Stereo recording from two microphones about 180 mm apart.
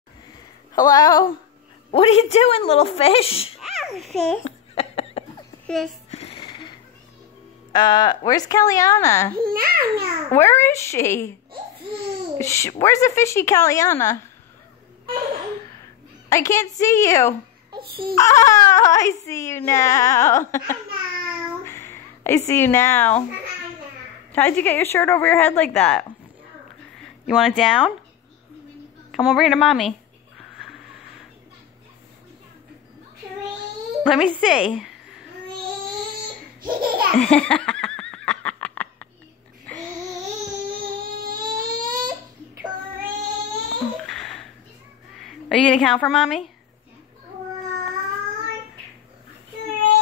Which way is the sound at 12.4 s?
15° left (ahead or behind).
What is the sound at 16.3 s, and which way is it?
Speech, 15° left (ahead or behind).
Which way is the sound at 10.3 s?
15° left (ahead or behind).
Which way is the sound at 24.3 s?
10° left (ahead or behind).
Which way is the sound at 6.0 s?
35° left (ahead or behind).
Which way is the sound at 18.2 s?
15° left (ahead or behind).